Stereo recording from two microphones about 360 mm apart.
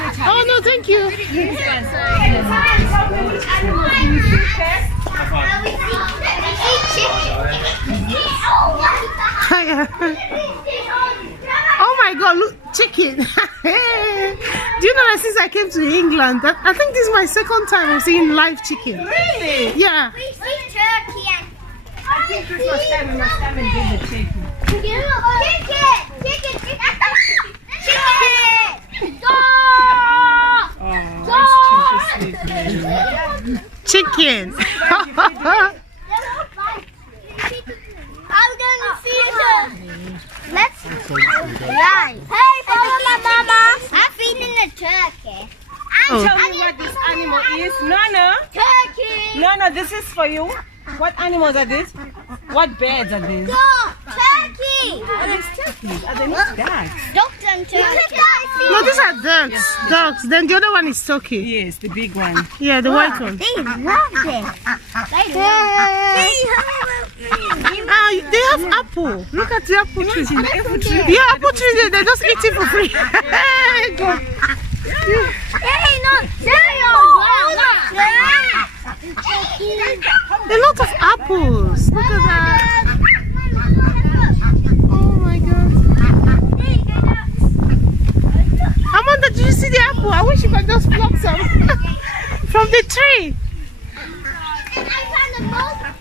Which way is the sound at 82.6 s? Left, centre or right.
Left.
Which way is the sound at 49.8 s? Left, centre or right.
Centre.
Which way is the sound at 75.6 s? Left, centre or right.
Centre.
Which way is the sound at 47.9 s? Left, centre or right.
Right.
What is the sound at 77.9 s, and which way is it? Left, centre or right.
Children playing, centre.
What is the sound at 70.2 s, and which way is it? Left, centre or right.
A child's voice, centre.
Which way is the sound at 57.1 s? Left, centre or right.
Centre.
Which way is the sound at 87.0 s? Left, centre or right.
Left.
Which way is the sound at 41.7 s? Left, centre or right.
Centre.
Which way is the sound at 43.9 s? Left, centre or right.
Centre.